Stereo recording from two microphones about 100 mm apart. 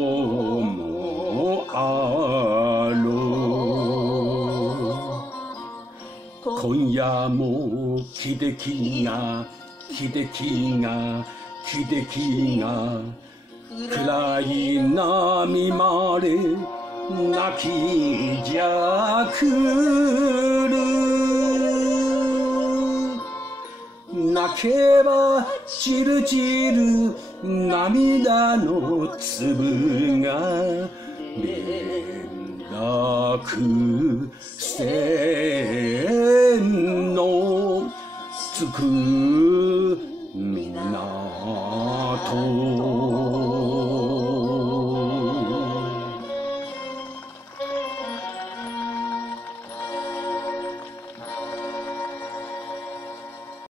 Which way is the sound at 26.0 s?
65° right (ahead or behind).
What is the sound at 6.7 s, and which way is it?
Music, 35° right (ahead or behind).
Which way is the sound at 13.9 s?
35° right (ahead or behind).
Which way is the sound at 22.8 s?
25° left (ahead or behind).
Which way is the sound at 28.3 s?
35° right (ahead or behind).